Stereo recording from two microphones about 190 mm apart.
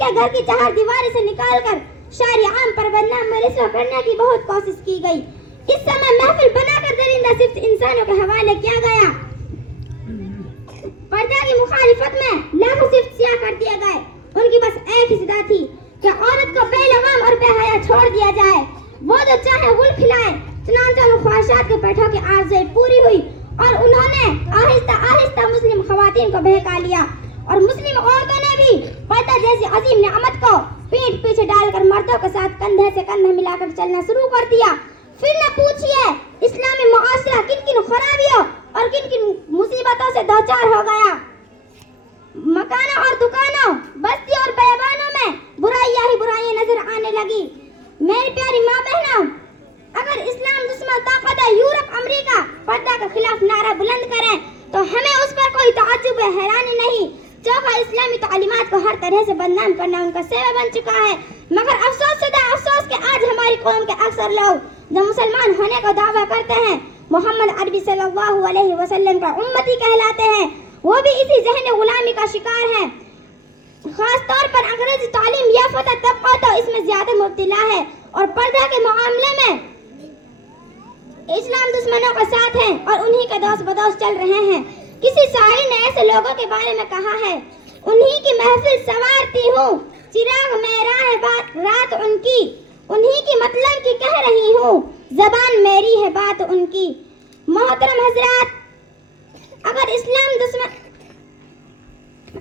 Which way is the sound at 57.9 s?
15° right (ahead or behind).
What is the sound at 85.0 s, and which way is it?
A child's voice, 20° right (ahead or behind).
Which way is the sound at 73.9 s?
15° right (ahead or behind).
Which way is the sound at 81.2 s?
20° right (ahead or behind).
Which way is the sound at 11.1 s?
55° left (ahead or behind).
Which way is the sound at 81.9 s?
20° right (ahead or behind).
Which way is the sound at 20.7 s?
60° left (ahead or behind).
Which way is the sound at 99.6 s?
20° right (ahead or behind).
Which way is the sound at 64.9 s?
15° right (ahead or behind).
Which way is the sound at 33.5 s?
20° left (ahead or behind).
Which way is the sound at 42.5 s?
Centre (ahead or behind).